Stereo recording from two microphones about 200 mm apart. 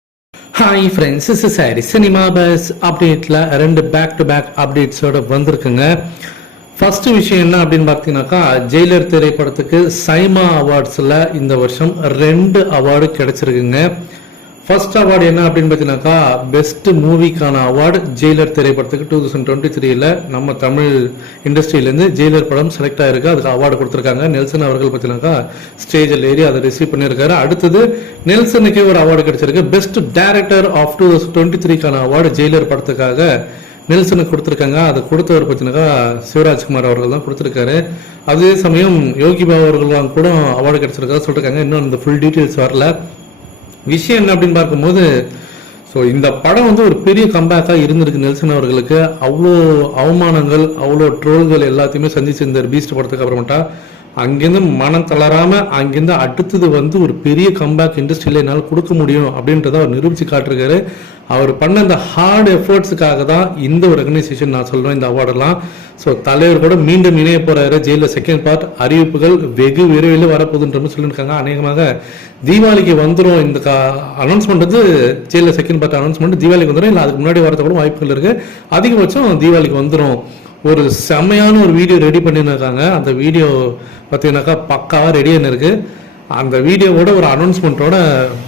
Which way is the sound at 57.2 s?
55° left (ahead or behind).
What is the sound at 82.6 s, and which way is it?
Speech, 55° left (ahead or behind).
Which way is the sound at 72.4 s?
50° left (ahead or behind).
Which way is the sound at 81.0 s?
55° left (ahead or behind).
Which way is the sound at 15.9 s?
60° left (ahead or behind).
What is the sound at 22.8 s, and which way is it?
A man's voice, 55° left (ahead or behind).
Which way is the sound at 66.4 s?
55° left (ahead or behind).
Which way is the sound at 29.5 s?
50° left (ahead or behind).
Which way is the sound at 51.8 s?
55° left (ahead or behind).